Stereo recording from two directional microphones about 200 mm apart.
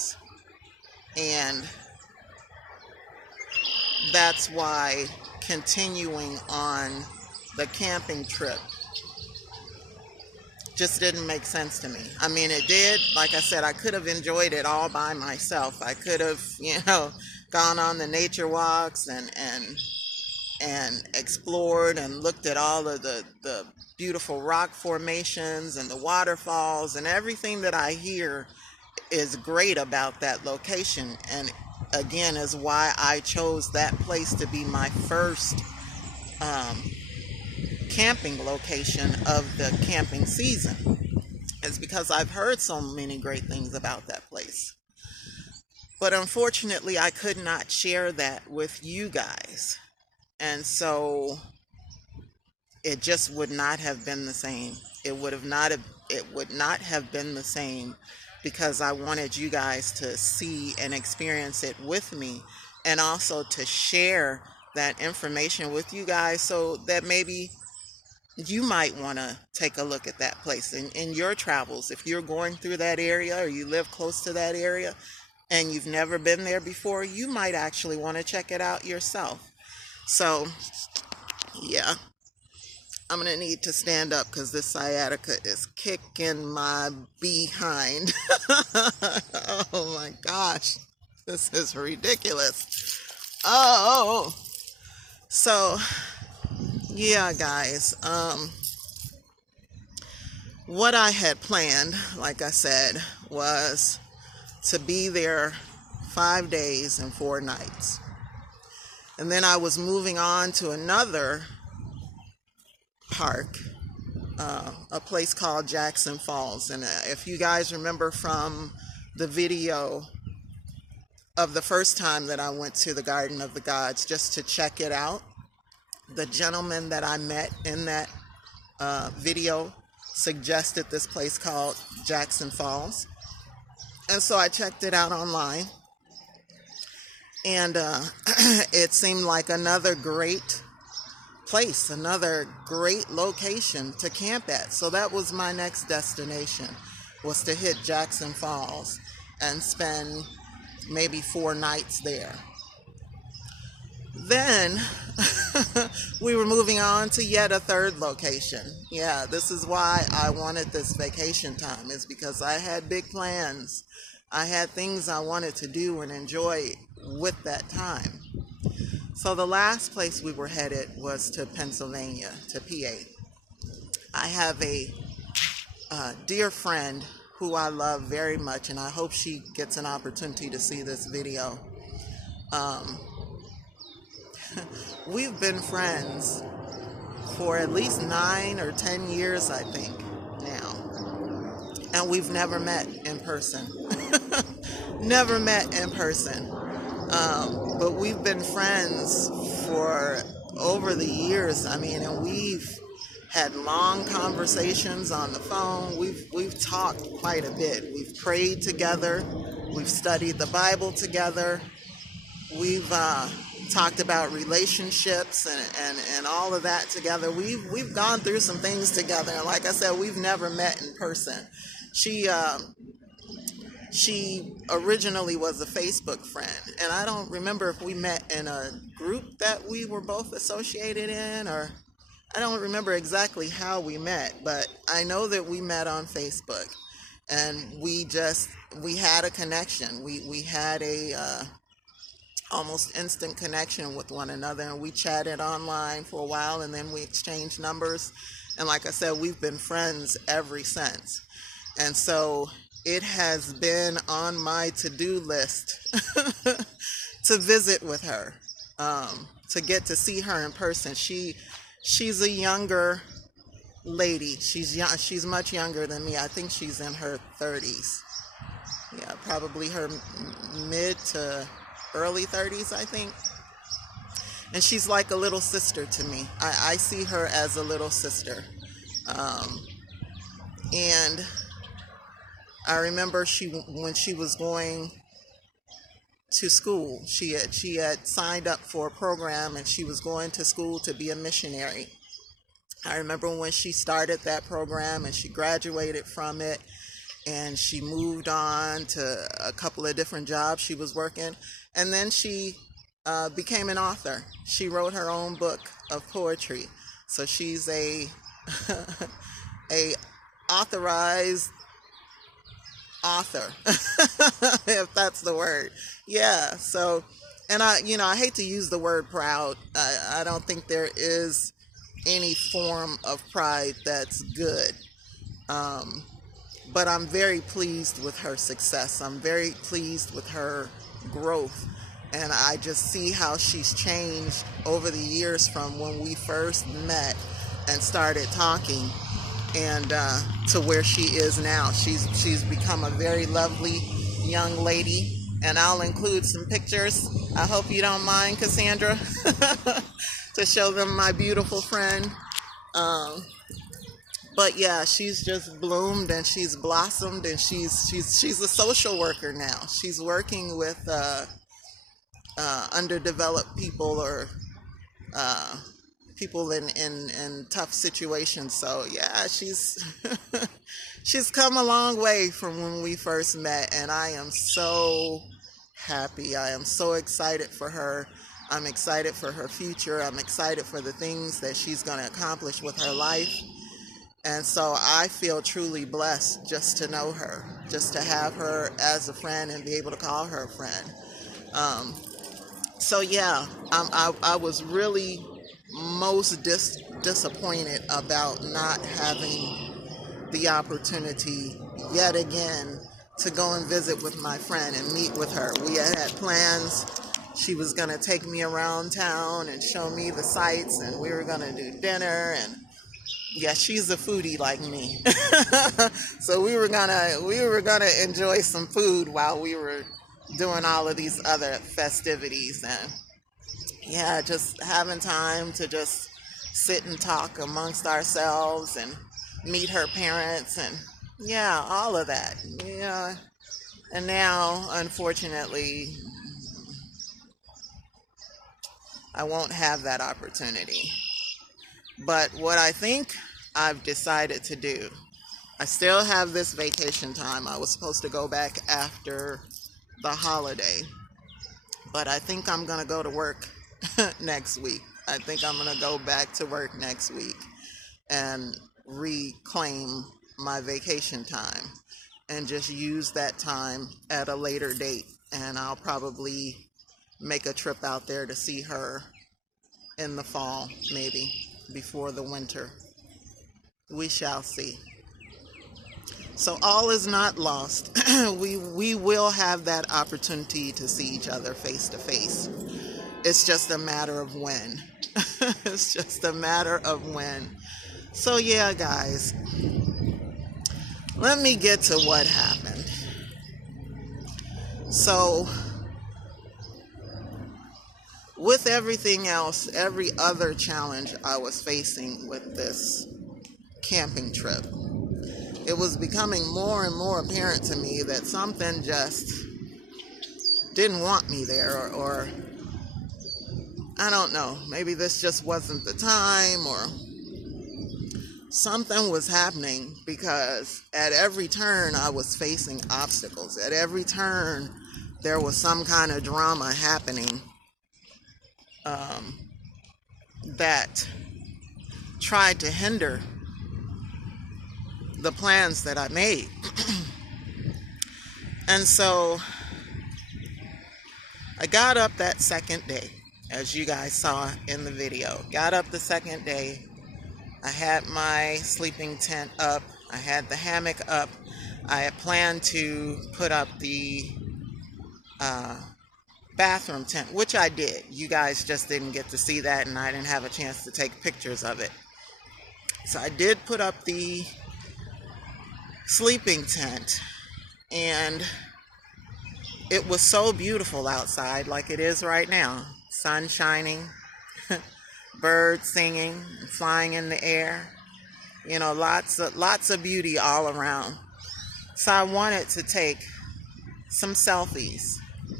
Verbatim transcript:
And that's why continuing on the camping trip just didn't make sense to me. I mean, it did. Like I said, I could have enjoyed it all by myself. I could have, you know, gone on the nature walks and and and explored and looked at all of the, the beautiful rock formations and the waterfalls and everything that I hear is great about that location. And again, is why I chose that place to be my first um, camping location of the camping season. It's because I've heard so many great things about that place. But unfortunately, I could not share that with you guys. And so it just would not have been the same. It would have not have, it would not have been the same, because I wanted you guys to see and experience it with me, and also to share that information with you guys, so that maybe you might want to take a look at that place in, in your travels. If you're going through that area or you live close to that area and you've never been there before, you might actually want to check it out yourself. So, yeah, I'm going to need to stand up because this sciatica is kicking my behind. Oh my gosh, this is ridiculous. Oh, so yeah, guys, um, what I had planned, like I said, was to be there five days and four nights. And then I was moving on to another park, uh, a place called Jackson Falls. And if you guys remember from the video of the first time that I went to the Garden of the Gods just to check it out, the gentleman that I met in that uh, video suggested this place called Jackson Falls. And so I checked it out online. And uh, it seemed like another great place, another great location to camp at. So that was my next destination, was to hit Jackson Falls and spend maybe four nights there. Then we were moving on to yet a third location. Yeah, this is why I wanted this vacation time, is because I had big plans. I had things I wanted to do and enjoy with that time. So the last place we were headed was to Pennsylvania, to P A. I have a uh, dear friend who I love very much, and I hope she gets an opportunity to see this video. Um, we've been friends for at least nine or ten years, I think, now. And we've never met in person. Never met in person. Um, but we've been friends for over the years. I mean, and we've had long conversations on the phone. We've we've talked quite a bit. We've prayed together. We've studied the Bible together. We've uh, talked about relationships and, and, and all of that together. We've we've gone through some things together. And like I said, we've never met in person. She uh, she originally was a Facebook friend, and I don't remember if we met in a group that we were both associated in, or I don't remember exactly how we met, but I know that we met on Facebook, and we just, we had a connection. We, we had a uh, almost instant connection with one another, and we chatted online for a while, and then we exchanged numbers. And like I said, we've been friends ever since. And so it has been on my to-do list to visit with her, um, to get to see her in person. She... She's a younger lady. She's young. She's much younger than me. I think she's in her thirties. Yeah, probably her mid to early thirties, I think. And she's like a little sister to me. I, I see her as a little sister. Um, and I remember she when she was going to school. She had, she had signed up for a program, and she was going to school to be a missionary. I remember when she started that program and she graduated from it, and she moved on to a couple of different jobs she was working, and then she uh, became an author. She wrote her own book of poetry. So she's a a authorized author, if that's the word. Yeah. So, and I, you know, I hate to use the word proud. I, I don't think there is any form of pride that's good. Um, but I'm very pleased with her success. I'm very pleased with her growth. And I just see how she's changed over the years from when we first met and started talking and uh, to where she is now. She's she's become a very lovely young lady, and I'll include some pictures. I hope you don't mind, Cassandra, to show them my beautiful friend. Um, but yeah, she's just bloomed and she's blossomed, and she's she's she's a social worker now. She's working with uh, uh, underdeveloped people or uh, people in, in, in tough situations. So yeah, she's she's come a long way from when we first met, and I am so happy. I am so excited for her. I'm excited for her future. I'm excited for the things that she's going to accomplish with her life. And so I feel truly blessed just to know her, just to have her as a friend and be able to call her a friend. Um, so yeah, um, I, I was really most dis- disappointed about not having the opportunity yet again to go and visit with my friend and meet with her. We had had plans. She was going to take me around town and show me the sights, and we were going to do dinner. And yeah, she's a foodie like me. So we were gonna we were gonna enjoy some food while we were doing all of these other festivities. And yeah, just having time to just sit and talk amongst ourselves and meet her parents and yeah, all of that. Yeah. And now, unfortunately, I won't have that opportunity. But what I think I've decided to do, I still have this vacation time. I was supposed to go back after the holiday, but I think I'm going to go to work next week. I think I'm going to go back to work next week and reclaim my vacation time and just use that time at a later date. And I'll probably make a trip out there to see her in the fall, maybe before the winter. We shall see. So all is not lost. we we will have that opportunity to see each other face to face. It's just a matter of when. It's just a matter of when. So yeah, guys, let me get to what happened. So with everything else, every other challenge I was facing with this camping trip, it was becoming more and more apparent to me that something just didn't want me there, or, or I don't know, maybe this just wasn't the time, or something was happening, because at every turn I was facing obstacles. At every turn there was some kind of drama happening um, that tried to hinder the plans that I made. And so I got up that second day, as you guys saw in the video. Got up the second day. I had my sleeping tent up. I had the hammock up. I had planned to put up the uh, bathroom tent, which I did. You guys just didn't get to see that, and I didn't have a chance to take pictures of it. So I did put up the sleeping tent, and it was so beautiful outside, like it is right now. Sun shining, birds singing and flying in the air, you know, lots of lots of beauty all around. So I wanted to take some selfies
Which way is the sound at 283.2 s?
45° right (ahead or behind).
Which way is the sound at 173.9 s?
5° right (ahead or behind).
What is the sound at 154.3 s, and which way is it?
Speech, 10° right (ahead or behind).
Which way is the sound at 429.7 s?
5° right (ahead or behind).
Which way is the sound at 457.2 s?
45° right (ahead or behind).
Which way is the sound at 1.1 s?
Centre (ahead or behind).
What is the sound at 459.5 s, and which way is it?
Speech, 5° right (ahead or behind).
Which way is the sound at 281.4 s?
75° left (ahead or behind).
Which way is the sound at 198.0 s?
Centre (ahead or behind).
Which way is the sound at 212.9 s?
5° right (ahead or behind).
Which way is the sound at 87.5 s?
10° right (ahead or behind).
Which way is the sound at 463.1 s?
5° right (ahead or behind).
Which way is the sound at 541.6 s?
Centre (ahead or behind).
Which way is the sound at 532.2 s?
Centre (ahead or behind).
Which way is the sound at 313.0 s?
10° right (ahead or behind).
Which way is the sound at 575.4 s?
10° right (ahead or behind).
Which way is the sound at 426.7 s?
5° right (ahead or behind).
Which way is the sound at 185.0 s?
5° right (ahead or behind).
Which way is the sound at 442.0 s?
10° right (ahead or behind).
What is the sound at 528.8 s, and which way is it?
Speech, 5° right (ahead or behind).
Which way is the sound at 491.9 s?
5° right (ahead or behind).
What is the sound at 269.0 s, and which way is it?
Speech, 5° right (ahead or behind).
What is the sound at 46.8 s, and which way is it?
Speech, centre (ahead or behind).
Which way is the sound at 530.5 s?
Centre (ahead or behind).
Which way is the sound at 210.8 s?
5° right (ahead or behind).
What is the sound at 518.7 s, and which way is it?
Speech, 15° right (ahead or behind).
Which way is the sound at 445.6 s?
10° right (ahead or behind).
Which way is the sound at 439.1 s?
10° right (ahead or behind).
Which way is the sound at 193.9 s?
5° right (ahead or behind).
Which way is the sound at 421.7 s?
10° right (ahead or behind).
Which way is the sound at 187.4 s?
10° right (ahead or behind).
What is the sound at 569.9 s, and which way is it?
Speech, 5° right (ahead or behind).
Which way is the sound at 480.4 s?
45° right (ahead or behind).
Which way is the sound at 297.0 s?
5° right (ahead or behind).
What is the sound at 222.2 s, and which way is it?
Speech, 5° right (ahead or behind).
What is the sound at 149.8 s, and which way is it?
Speech, 10° right (ahead or behind).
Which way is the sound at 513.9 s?
10° right (ahead or behind).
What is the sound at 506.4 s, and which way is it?
Speech, 20° right (ahead or behind).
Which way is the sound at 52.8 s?
Centre (ahead or behind).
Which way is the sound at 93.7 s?
Centre (ahead or behind).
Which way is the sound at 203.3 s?
5° right (ahead or behind).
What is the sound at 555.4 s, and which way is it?
Speech, centre (ahead or behind).